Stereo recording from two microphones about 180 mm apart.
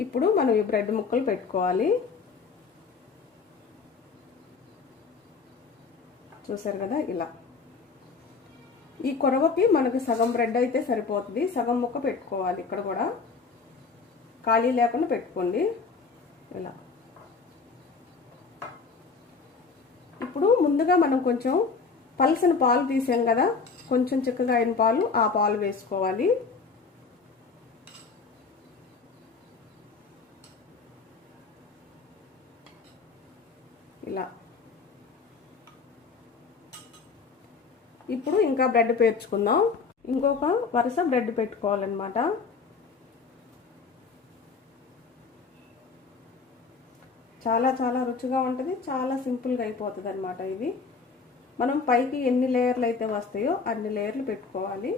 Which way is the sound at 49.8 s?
40° left (ahead or behind).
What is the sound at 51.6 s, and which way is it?
A woman's voice, 50° left (ahead or behind).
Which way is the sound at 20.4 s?
55° left (ahead or behind).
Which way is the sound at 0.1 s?
60° left (ahead or behind).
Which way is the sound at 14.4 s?
60° left (ahead or behind).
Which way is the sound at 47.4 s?
50° left (ahead or behind).